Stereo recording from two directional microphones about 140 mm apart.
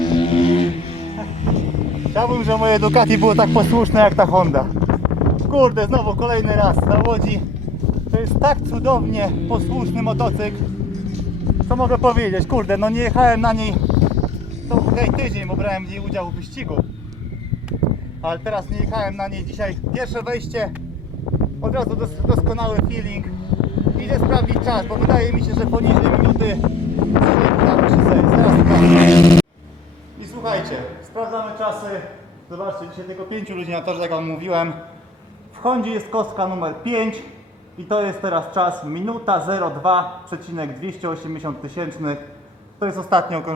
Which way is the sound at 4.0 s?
20° right (ahead or behind).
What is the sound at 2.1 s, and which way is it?
Speech, 20° right (ahead or behind).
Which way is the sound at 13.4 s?
5° left (ahead or behind).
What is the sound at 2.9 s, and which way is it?
Speech, 50° right (ahead or behind).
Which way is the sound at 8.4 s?
10° right (ahead or behind).